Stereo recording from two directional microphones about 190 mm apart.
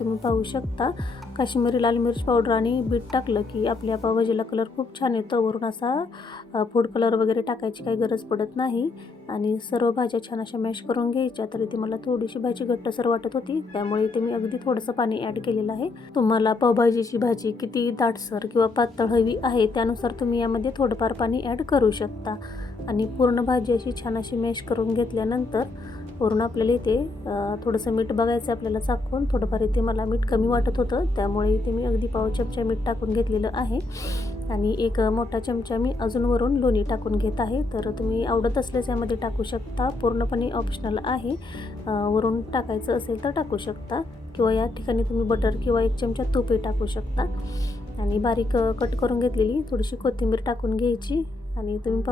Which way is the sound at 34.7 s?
20° left (ahead or behind).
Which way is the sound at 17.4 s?
20° left (ahead or behind).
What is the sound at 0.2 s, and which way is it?
A woman's voice, 25° left (ahead or behind).